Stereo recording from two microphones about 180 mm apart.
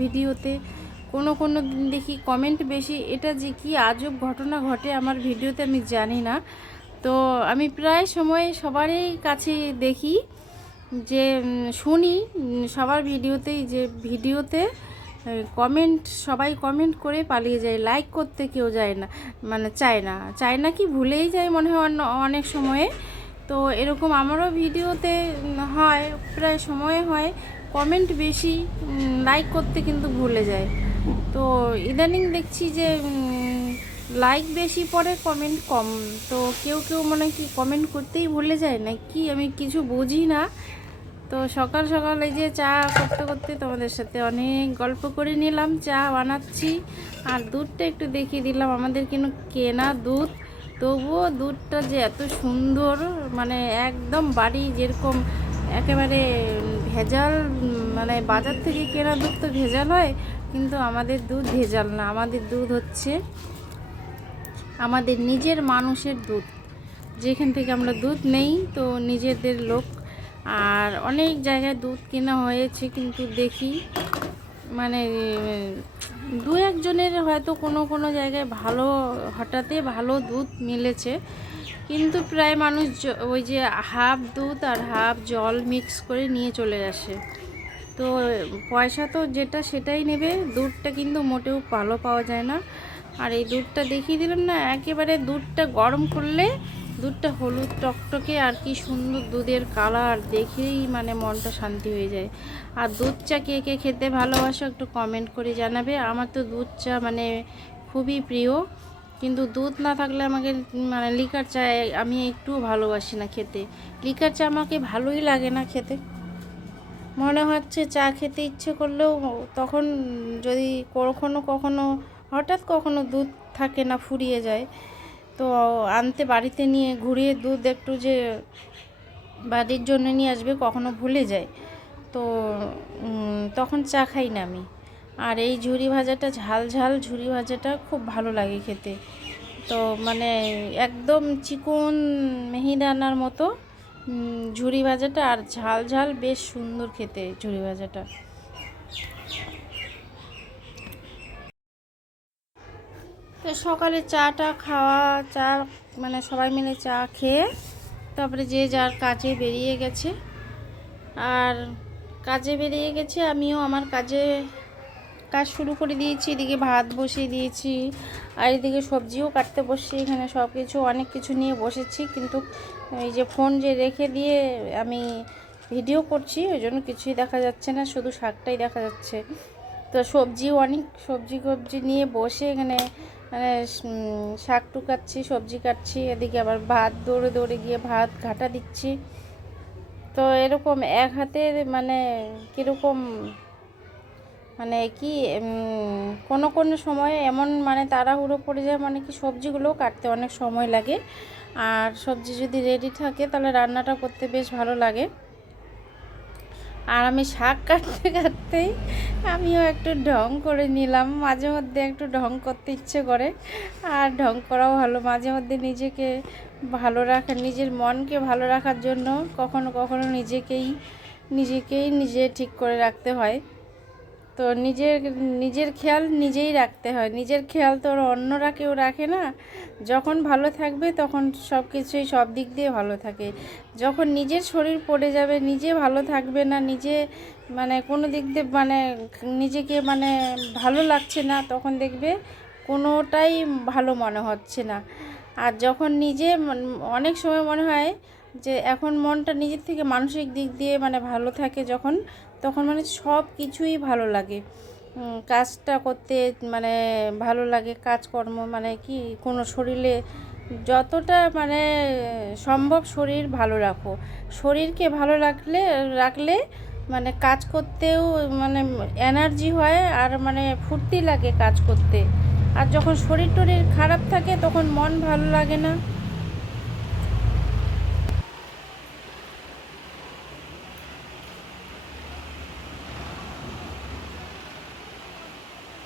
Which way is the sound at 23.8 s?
10° right (ahead or behind).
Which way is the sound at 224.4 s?
Centre (ahead or behind).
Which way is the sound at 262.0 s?
Centre (ahead or behind).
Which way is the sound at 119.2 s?
5° left (ahead or behind).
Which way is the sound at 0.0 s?
10° right (ahead or behind).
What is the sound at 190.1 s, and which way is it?
A woman's voice, 5° right (ahead or behind).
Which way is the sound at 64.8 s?
15° right (ahead or behind).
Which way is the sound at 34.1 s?
10° right (ahead or behind).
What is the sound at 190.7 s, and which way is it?
A woman's voice, 5° right (ahead or behind).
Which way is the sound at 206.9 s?
Centre (ahead or behind).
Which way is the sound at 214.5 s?
5° left (ahead or behind).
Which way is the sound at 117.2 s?
5° left (ahead or behind).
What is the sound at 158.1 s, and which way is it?
A woman's voice, 5° left (ahead or behind).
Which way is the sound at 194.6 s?
Centre (ahead or behind).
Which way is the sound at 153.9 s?
5° right (ahead or behind).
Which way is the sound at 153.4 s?
25° right (ahead or behind).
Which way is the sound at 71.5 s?
10° right (ahead or behind).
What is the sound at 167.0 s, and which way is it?
A woman's voice, 5° left (ahead or behind).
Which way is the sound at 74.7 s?
10° right (ahead or behind).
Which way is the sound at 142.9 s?
Centre (ahead or behind).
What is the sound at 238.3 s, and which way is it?
A woman's voice, centre (ahead or behind).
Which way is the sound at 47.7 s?
10° right (ahead or behind).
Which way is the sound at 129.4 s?
Centre (ahead or behind).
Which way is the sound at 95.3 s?
5° right (ahead or behind).